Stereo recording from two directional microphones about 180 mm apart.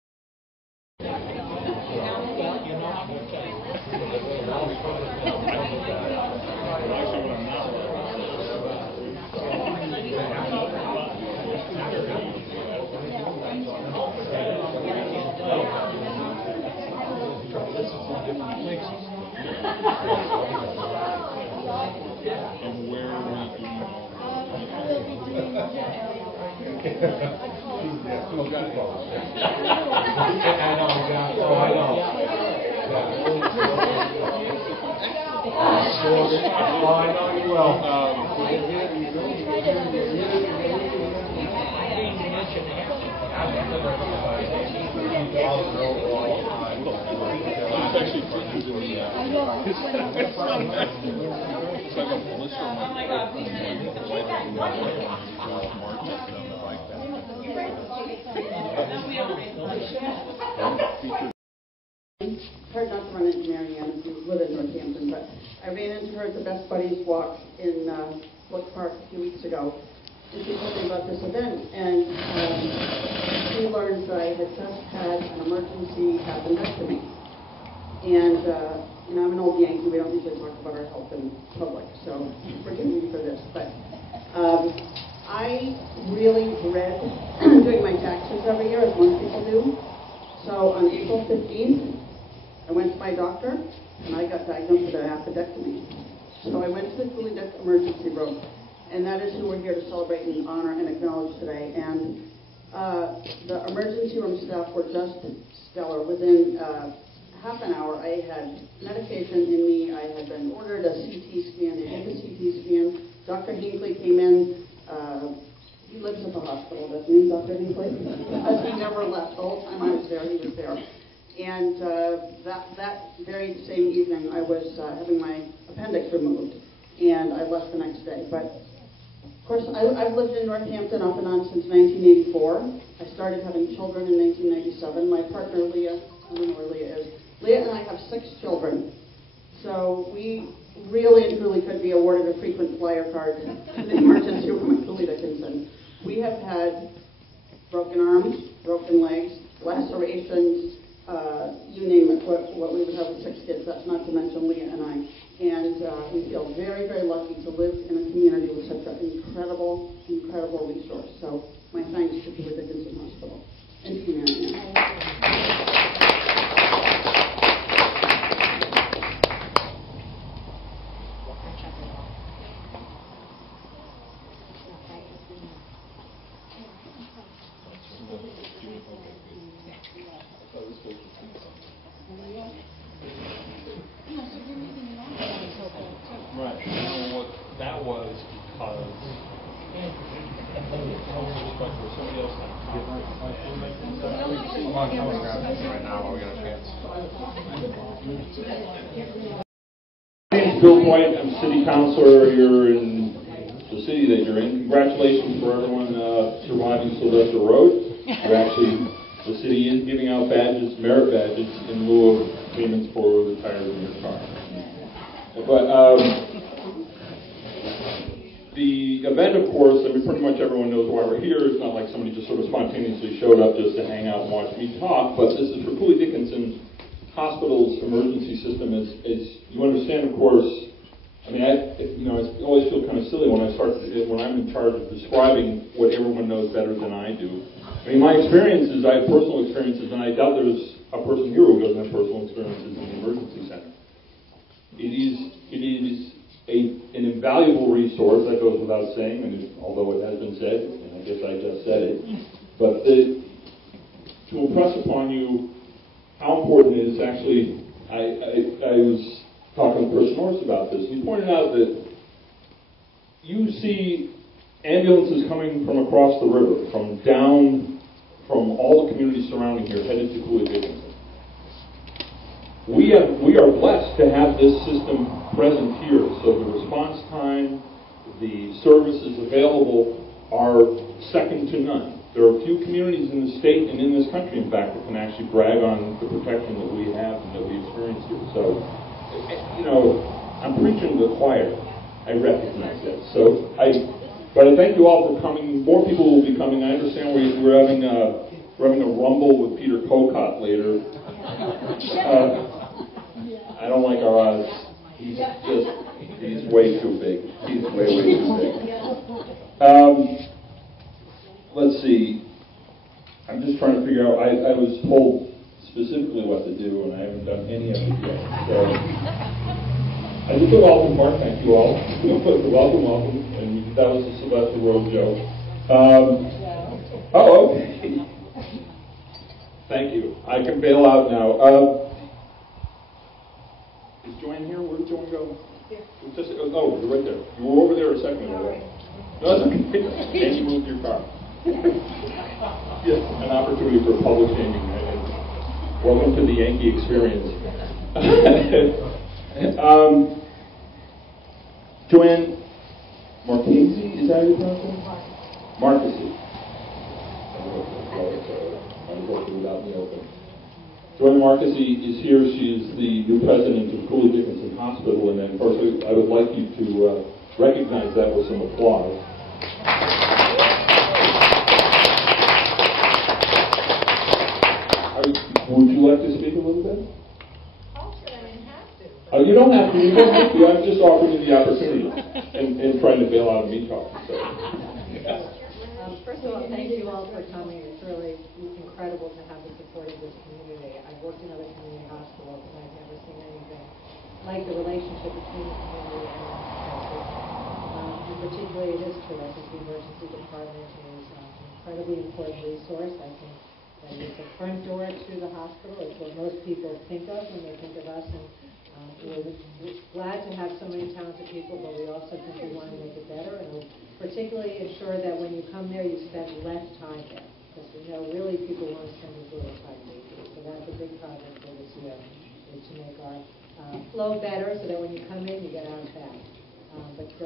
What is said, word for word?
Hard not to run into Marianne, who lives in Northampton, but I ran into her at the Best Buddies walk in uh, Brook Park a few weeks ago. And she told me about this event, and um, she learned that I had just had an emergency appendectomy. And, uh, you know, I'm an old Yankee, we don't usually talk about our health in public, so forgive me for this. But um, I really dread doing my taxes every year, as most people do. So on April fifteenth, I went to my doctor, and I got diagnosed with an appendectomy. So I went to the Cooley Deck emergency room, and that is who we're here to celebrate and honor and acknowledge today. And uh, the emergency room staff were just stellar. Within uh, half an hour, I had medication in me. I had been ordered a C T scan. They did the C T scan. Doctor Hinckley came in. Uh, he lives at the hospital, doesn't he, Doctor Hinckley? Because he never left. The whole time I was there, he was there. And uh, that, that very same evening, I was uh, having my appendix removed, and I left the next day. But, of course, I, I've lived in Northampton off and on since nineteen eighty-four. I started having children in nineteen ninety-seven. My partner, Leah, I don't know where Leah is. Leah and I have six children. So we really and truly could be awarded a frequent flyer card in the emergency room at Cooley Dickinson. We have had broken arms, broken legs, lacerations, uh, you name it, what, what we would have with six kids. That's not to mention Leah and I. And uh, we feel very, very lucky to live in a community with such an incredible, incredible resource. So my thanks to Cooley Dickinson Hospital. And to you, Marianne. My name is Bill White. I'm city councilor here in the city that you're in. Congratulations for everyone uh, surviving Sylvester Road. We're actually, the city is giving out badges, merit badges, in lieu of payments for the tires in your car. But um, the event, of course, I mean, pretty much everyone knows why we're here. It's not like somebody just sort of spontaneously showed up just to hang out and watch me talk, but this is for Cooley Dickinson Hospital's emergency system. As, as you understand, of course, I mean, I, you know, I always feel kind of silly when I start, when I'm in charge of describing what everyone knows better than I do. I mean, my experiences, I have personal experiences, and I doubt there's a person here who doesn't have personal experiences in the emergency center. It is, it is a, an invaluable resource, that goes without saying, and it, although it has been said, and I guess I just said it, but the, to impress upon you how important it is, actually, I, I, I was talking to Chris Norris about this. He pointed out that you see ambulances coming from across the river, from down, from all the communities surrounding here, headed to Cooley-Dickinson. We, have, we are blessed to have this system present here, so the response time, the services available are second to none. There are a few communities in the state and in this country, in fact, that can actually brag on the protection that we have and that we experience here. So, you know, I'm preaching to the choir. I recognize that. So, I, but I thank you all for coming. More people will be coming. I understand we, we're having a, we're having a rumble with Peter Kokot later. Uh, I don't like our odds. He's just, he's way too big. He's way, way too big. Um, let's see. I'm just trying to figure out, I, I was told specifically what to do, and I haven't done any of it yet. So, I did the welcome part, thank you all. Welcome, welcome, and that was the Sylvester Road joke. Um, oh, okay. Thank you. I can bail out now. Uh, is Joanne here? Where'd Joanne go? Here. Just, oh, you're right there. You were over there a second ago, right? No, that's okay. And you moved your car. Yes, an opportunity for public shaming. Right? Welcome to the Yankee experience. um, Joanne Marchese, is that how you pronounce it? Marchese. Without me open. Joanne Marchese is here. She is the new president of Cooley-Dickinson Hospital, and then, of course, I would like you to uh, recognize that with some applause. Would you like to speak a little bit? Oh, sure, I didn't have to. Oh, you don't have to. You don't have to. I'm just offering you the opportunity and, and trying to bail out of me talking. So. Yeah. Um, first of all, thank you all for coming. It's really incredible to have the support of this community. I've worked in other community hospitals, and I've never seen anything like the relationship between the community and the hospital. Um, and particularly it is terrific. The emergency department is um, an incredibly important resource. I think that it's the front door to the hospital. It's what most people think of when they think of us. And um, we're, we're glad to have so many talented people, but we also think we want to make it better. And we'll particularly ensure that when you come there, you spend less time there. Because we know really people want to spend as little time as they do. So that's a big project for this year, is to make our uh, flow better so that when you come in, you get out fast. Um, but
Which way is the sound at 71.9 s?
Centre (ahead or behind).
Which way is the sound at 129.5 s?
Centre (ahead or behind).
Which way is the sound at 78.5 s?
5° left (ahead or behind).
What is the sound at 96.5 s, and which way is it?
Speech, 30° left (ahead or behind).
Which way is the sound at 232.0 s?
35° left (ahead or behind).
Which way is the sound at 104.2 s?
Centre (ahead or behind).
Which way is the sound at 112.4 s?
Centre (ahead or behind).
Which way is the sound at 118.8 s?
Centre (ahead or behind).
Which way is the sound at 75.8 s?
Centre (ahead or behind).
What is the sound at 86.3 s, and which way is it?
A woman's voice, centre (ahead or behind).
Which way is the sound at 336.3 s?
Centre (ahead or behind).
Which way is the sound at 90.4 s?
Centre (ahead or behind).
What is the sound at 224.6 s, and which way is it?
A man's voice, centre (ahead or behind).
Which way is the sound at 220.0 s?
Centre (ahead or behind).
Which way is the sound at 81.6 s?
Centre (ahead or behind).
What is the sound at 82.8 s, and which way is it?
A woman's voice, centre (ahead or behind).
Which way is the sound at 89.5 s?
15° left (ahead or behind).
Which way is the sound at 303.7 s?
Centre (ahead or behind).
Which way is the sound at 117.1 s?
Centre (ahead or behind).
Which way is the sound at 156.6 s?
Centre (ahead or behind).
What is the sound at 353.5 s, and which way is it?
Speech, centre (ahead or behind).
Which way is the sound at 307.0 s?
Centre (ahead or behind).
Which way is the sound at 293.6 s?
Centre (ahead or behind).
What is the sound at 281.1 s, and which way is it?
A man's voice, centre (ahead or behind).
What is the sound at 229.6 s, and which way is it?
A man's voice, 35° left (ahead or behind).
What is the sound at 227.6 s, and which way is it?
A man's voice, 15° left (ahead or behind).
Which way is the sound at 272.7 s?
Centre (ahead or behind).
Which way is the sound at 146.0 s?
Centre (ahead or behind).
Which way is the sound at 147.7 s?
Centre (ahead or behind).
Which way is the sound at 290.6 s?
Centre (ahead or behind).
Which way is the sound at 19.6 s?
15° right (ahead or behind).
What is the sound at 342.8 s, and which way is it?
A man's voice, centre (ahead or behind).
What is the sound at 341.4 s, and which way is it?
A man's voice, centre (ahead or behind).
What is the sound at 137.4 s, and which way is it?
Speech, centre (ahead or behind).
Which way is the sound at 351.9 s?
Centre (ahead or behind).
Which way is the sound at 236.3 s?
Centre (ahead or behind).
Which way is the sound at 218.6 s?
Centre (ahead or behind).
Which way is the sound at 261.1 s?
Centre (ahead or behind).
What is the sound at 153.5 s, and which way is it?
Speech, centre (ahead or behind).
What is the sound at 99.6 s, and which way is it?
A woman's voice, centre (ahead or behind).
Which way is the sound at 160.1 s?
Centre (ahead or behind).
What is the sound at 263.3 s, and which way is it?
A man's voice, centre (ahead or behind).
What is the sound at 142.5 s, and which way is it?
Speech, centre (ahead or behind).